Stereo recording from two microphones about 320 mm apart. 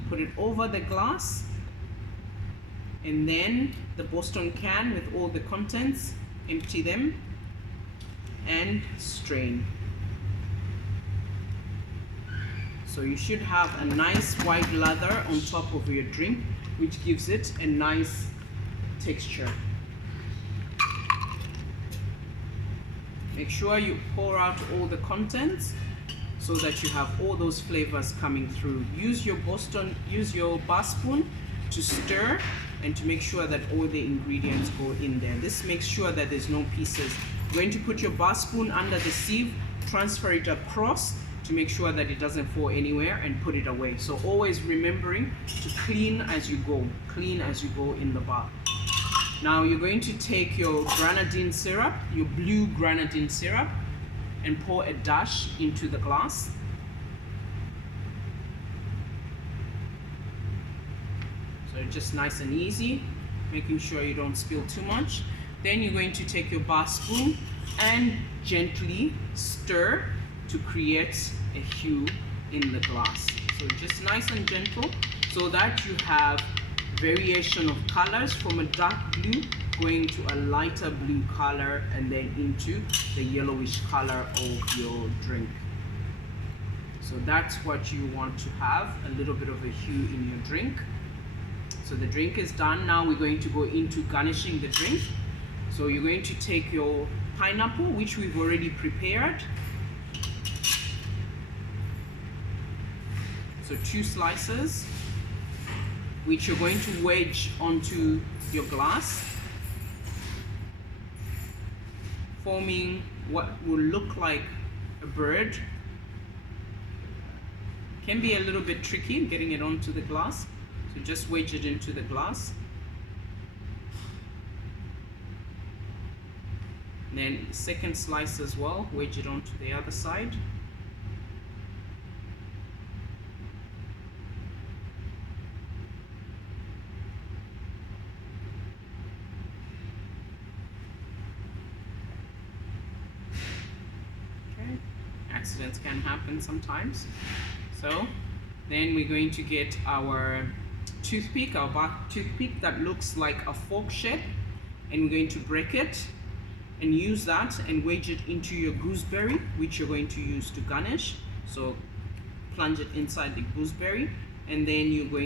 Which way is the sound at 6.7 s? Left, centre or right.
Centre.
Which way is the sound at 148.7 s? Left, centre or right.
Centre.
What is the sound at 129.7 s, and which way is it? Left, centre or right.
Speech, centre.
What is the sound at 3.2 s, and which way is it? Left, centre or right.
Speech, centre.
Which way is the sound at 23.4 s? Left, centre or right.
Left.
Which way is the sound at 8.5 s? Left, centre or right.
Centre.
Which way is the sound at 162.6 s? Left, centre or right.
Left.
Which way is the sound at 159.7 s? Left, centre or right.
Left.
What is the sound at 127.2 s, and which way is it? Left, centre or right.
Speech, centre.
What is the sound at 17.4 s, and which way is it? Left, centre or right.
Speech, left.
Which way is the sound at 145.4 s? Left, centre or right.
Centre.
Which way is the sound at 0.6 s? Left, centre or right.
Centre.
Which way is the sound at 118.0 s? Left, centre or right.
Left.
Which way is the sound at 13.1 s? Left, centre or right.
Centre.